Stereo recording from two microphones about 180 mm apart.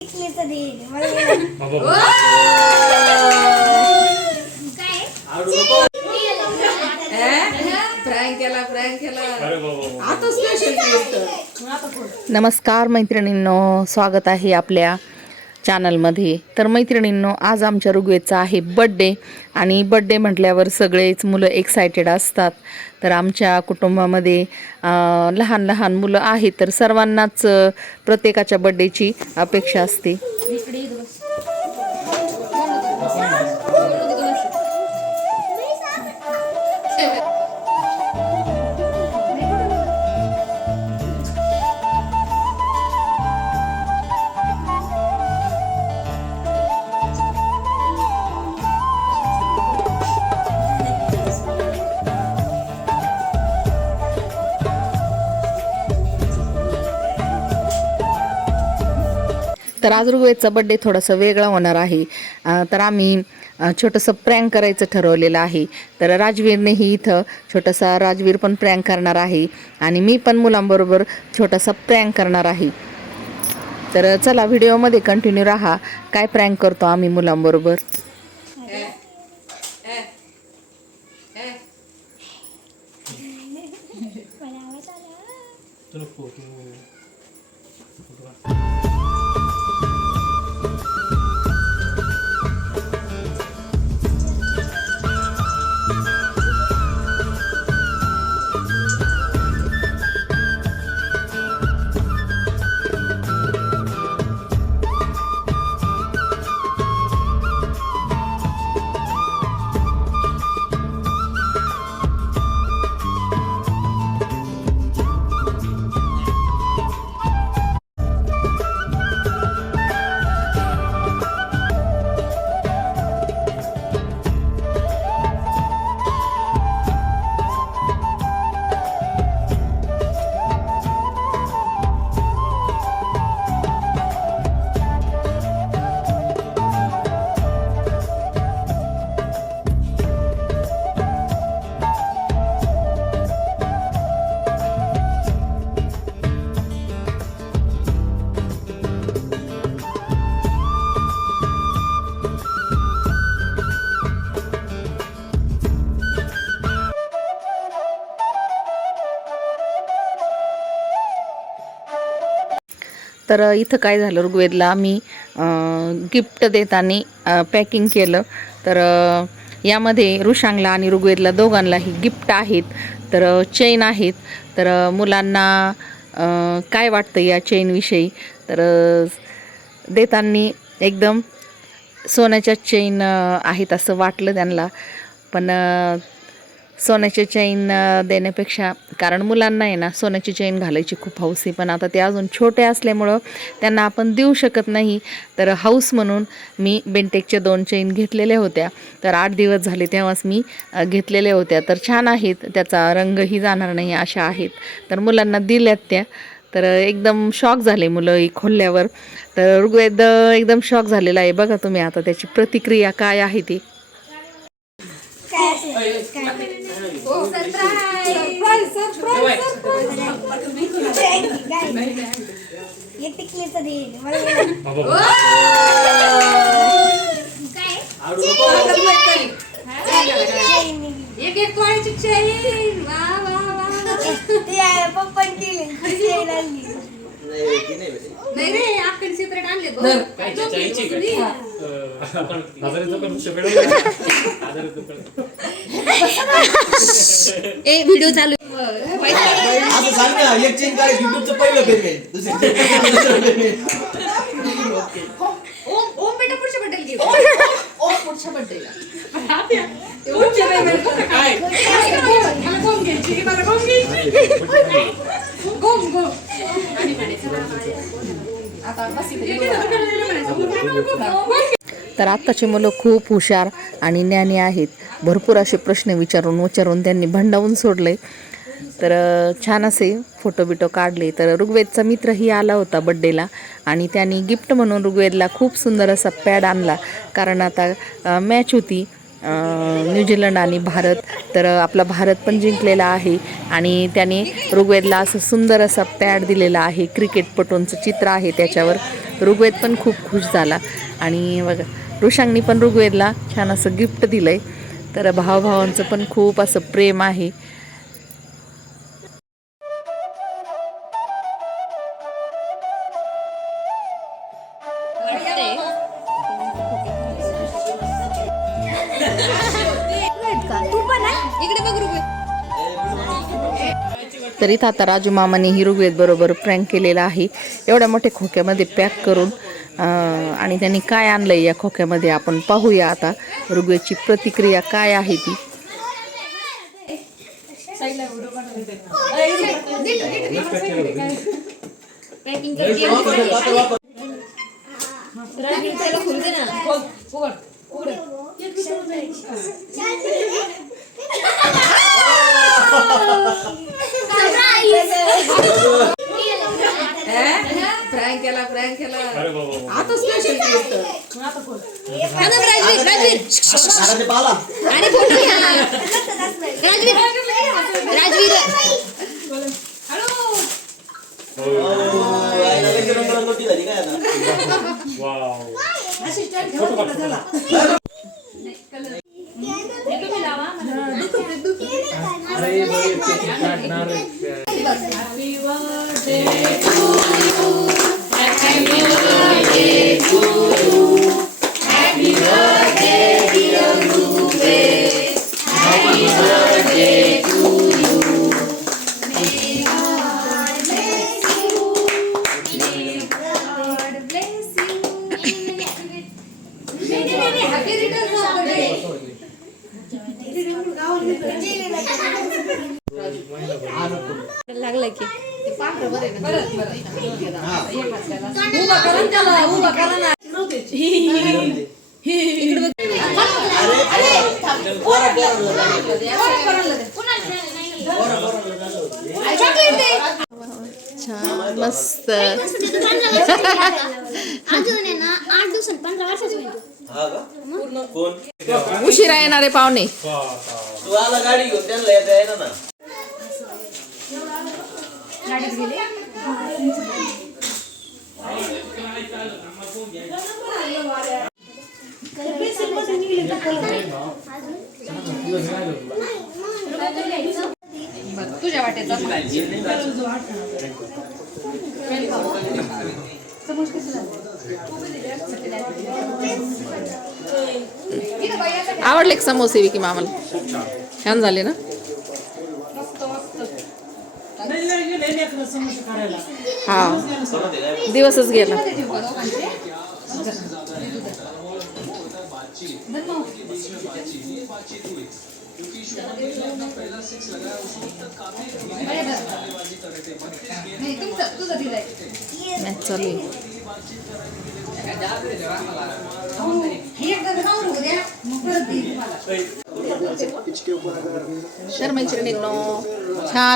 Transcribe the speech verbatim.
नमस्कार मैत्रिणींनो, स्वागत आहे आपल्या चॅनलमध्ये. तर मैत्रिणींनो, आज आमच्या ऋग्वेदचा आहे बड्डे आणि बड्डे म्हटल्यावर सगळेच मुलं एक्सायटेड असतात. तर आमच्या कुटुंबामध्ये लहान लहान मुलं आहेत, तर सर्वांनाच प्रत्येकाच्या बड्डेची अपेक्षा असते. तर आज ऋग्वेदचा बड्डे थोडासा वेगळा होणार आहे. तर आम्ही छोटंसं प्रँक करायचं ठरवलेलं आहे. तर राजवीरनेही इथं छोटासा राजवीर पण प्रँक करणार आहे आणि मी पण मुलांबरोबर छोटासा प्रँक करणार आहे. तर चला व्हिडिओमध्ये कंटिन्यू राहा, काय प्रँक करतो आम्ही मुलांबरोबर. तर इथं काय झालं, ऋग्वेदला मी गिफ्ट देताना पॅकिंग केलं. तर यामध्ये ऋषांगला आणि ऋग्वेदला दोघांनाही गिफ्ट आहेत. तर चेन आहेत. तर मुलांना काय वाटतं या चेनविषयी, तर देताना एकदम सोन्याच्या चेन आहेत असं वाटलं त्यांना. पण सोन्याची चेन देण्यापेक्षा, कारण मुलांना आहे ना सोन्याची चेन घालायची खूप हौस आहे, पण आता ते अजून छोटे असल्यामुळं त्यांना आपण देऊ शकत नाही. तर हौस म्हणून मी बेंटेकच्या दोन चेन घेतलेल्या होत्या. तर आठ दिवस झाले तेव्हाच मी घेतलेल्या होत्या. तर छान आहेत, त्याचा रंगही जाणार नाही अशा आहेत. तर मुलांना दिल्यात त्या. तर एकदम शॉक झाले मुलं खोलल्यावर. तर ऋग्वेद एकदम शॉक झालेला आहे. बघा तुम्ही आता त्याची प्रतिक्रिया काय आहे ती. ए व्हिडिओ चालू असं सांग ना, एक चेन काय युट्यूबचं पहिलं पेमेंट, दुसरी ओम ओम बेटा पुढच्या बड्डेला घे. ओम पुढच्या बड्डेला काय मला गोम घ्यायची मला गोम घ्यायची गोम गोम तर आत्ताची मुलं खूप हुशार आणि ज्ञानी आहेत. भरपूर असे प्रश्न विचारून विचारून त्यांनी भांडावून सोडले. तर छान असे फोटो बिटो काढले. तर ऋग्वेदचा मित्रही आला होता बड्डेला आणि त्यांनी गिफ्ट म्हणून ऋग्वेदला खूप सुंदर असा पॅड आणला. कारण आता मॅच होती न्यूझीलंड आणि भारत. तर आपला भारत पण जिंकलेला आहे आणि त्याने ऋग्वेदला असं सुंदर असा पॅड दिलेला आहे. क्रिकेटपटूंचं चित्र आहे त्याच्यावर. ऋग्वेद पण खूप खुश झाला आणि बघा ऋषांनी पण ऋग्वेदला छान असं गिफ्ट दिलं आहे. तर भावभावांचं पण खूप असं प्रेम आहे. तर इथं आता राजू मामाने ही ऋग्वेद बरोबर प्रँक केलेला आहे. एवढ्या मोठ्या खोक्यामध्ये पॅक करून आणि त्यांनी काय आणलंय या खोक्यामध्ये आपण पाहूया आता. ऋग्वेदची प्रतिक्रिया काय आहे ती. प्रँक केला प्रँक केला आता स्पेशल दिसतं आता कोण राजवीर राजवीर आणि फोटो घ्या राजवीर राजवीर हॅलो आईला लेक्चर नंबर मोठी झाली काय आता वाव असिस्टंट ठेवा चला नाही कलर हे तुम्ही लावा अरे बाई काढणार happy birthday to you happy birthday to you happy birthday dear Rigveda happy birthday to you may God bless you may God bless you happy returns of the day लागला की पांढरं बरे ना बरं बरं उभा करा ना त्याला उभा करा ना इकडे अरे अरे पोरा छान मस्त अजून आहे ना आठ दिवसांनी पंधरा वर्षाचे होईल. हा का कोण उशिरा येणारे पाहुणे तू आला गाडी घेऊन त्यांना येता येणार ना गाडीत गेले तुझ्या वाटेचा समज आवडले समोसे विकी मामाला छान झाले ना हा दिवसच गेला. मॅच चालू शर्मा छान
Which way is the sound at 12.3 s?
20° right (ahead or behind).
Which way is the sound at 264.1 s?
5° right (ahead or behind).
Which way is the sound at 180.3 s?
10° right (ahead or behind).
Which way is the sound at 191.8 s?
5° right (ahead or behind).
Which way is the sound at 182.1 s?
5° right (ahead or behind).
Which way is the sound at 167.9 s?
10° right (ahead or behind).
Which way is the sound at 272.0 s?
30° right (ahead or behind).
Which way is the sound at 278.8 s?
5° right (ahead or behind).